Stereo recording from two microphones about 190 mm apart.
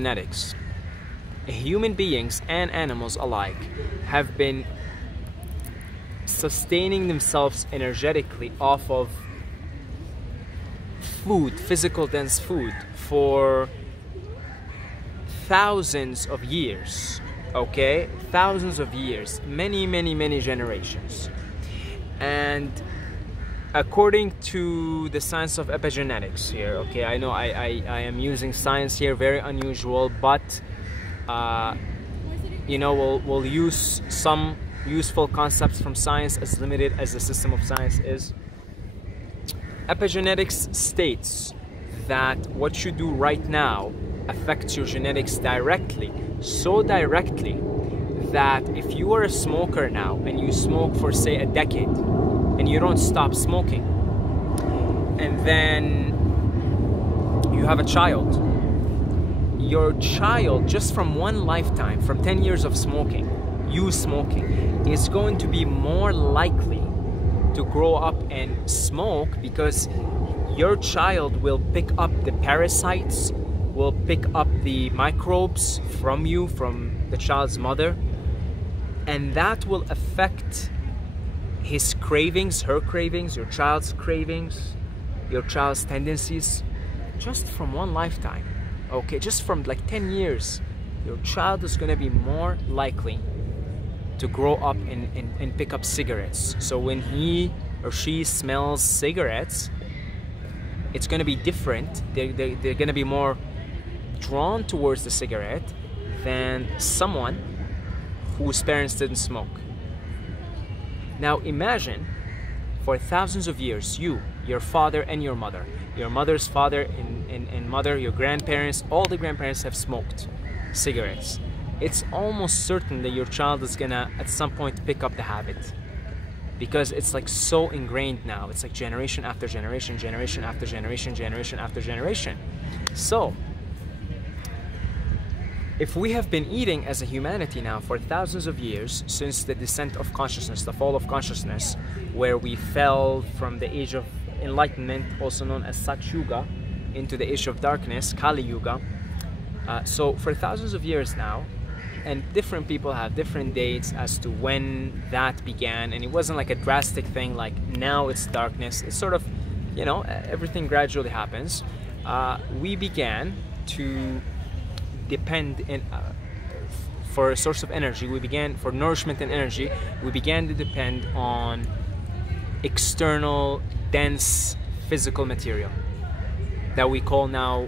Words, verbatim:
Genetics. Human beings and animals alike have been sustaining themselves energetically off of food, physical dense food, for thousands of years, okay? Thousands of years, many, many, many generations. And according to the science of epigenetics here, okay, I know I, I, I am using science here, very unusual, but uh, you know, we'll, we'll use some useful concepts from science, as limited as the system of science is. Epigenetics states that what you do right now affects your genetics directly, so directly that if you are a smoker now and you smoke for say a decade and you don't stop smoking, and then you have a child, your child, just from one lifetime, from ten years of smoking, you smoking, is going to be more likely to grow up and smoke, because your child will pick up the parasites, will pick up the microbes from you, from the child's mother, and that will affect his cravings, her cravings, your child's cravings, your child's tendencies, just from one lifetime. Okay, just from like ten years, your child is gonna be more likely to grow up and, and, and pick up cigarettes. So when he or she smells cigarettes, it's gonna be different. They're, they're, they're gonna be more drawn towards the cigarette than someone whose parents didn't smoke. Now imagine, for thousands of years, you, your father and your mother, your mother's father and, and, and mother, your grandparents, all the grandparents have smoked cigarettes. It's almost certain that your child is gonna at some point pick up the habit, because it's like so ingrained now. It's like generation after generation, generation after generation, generation after generation. So if we have been eating as a humanity now for thousands of years, since the descent of consciousness, the fall of consciousness, where we fell from the age of enlightenment, also known as Sat Yuga, into the age of darkness, Kali Yuga. Uh, so for thousands of years now, and different people have different dates as to when that began, and it wasn't like a drastic thing like now it's darkness. It's sort of, you know, everything gradually happens. Uh, we began to depend in uh, for a source of energy. We began for nourishment and energy. We began to depend on external dense physical material that we call now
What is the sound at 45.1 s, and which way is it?
Speech, centre (ahead or behind).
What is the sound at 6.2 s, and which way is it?
Speech, 5° right (ahead or behind).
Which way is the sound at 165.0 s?
5° right (ahead or behind).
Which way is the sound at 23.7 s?
5° left (ahead or behind).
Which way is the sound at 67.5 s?
5° left (ahead or behind).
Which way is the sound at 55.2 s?
Centre (ahead or behind).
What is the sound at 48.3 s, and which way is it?
Speech, centre (ahead or behind).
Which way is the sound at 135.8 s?
Centre (ahead or behind).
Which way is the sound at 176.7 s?
Centre (ahead or behind).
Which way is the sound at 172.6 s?
Centre (ahead or behind).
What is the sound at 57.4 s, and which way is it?
Speech, 5° left (ahead or behind).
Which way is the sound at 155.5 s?
5° left (ahead or behind).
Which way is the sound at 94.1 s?
Centre (ahead or behind).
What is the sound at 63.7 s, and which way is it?
Speech, centre (ahead or behind).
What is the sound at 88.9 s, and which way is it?
Speech, 5° left (ahead or behind).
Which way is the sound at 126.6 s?
5° left (ahead or behind).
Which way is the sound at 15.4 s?
5° right (ahead or behind).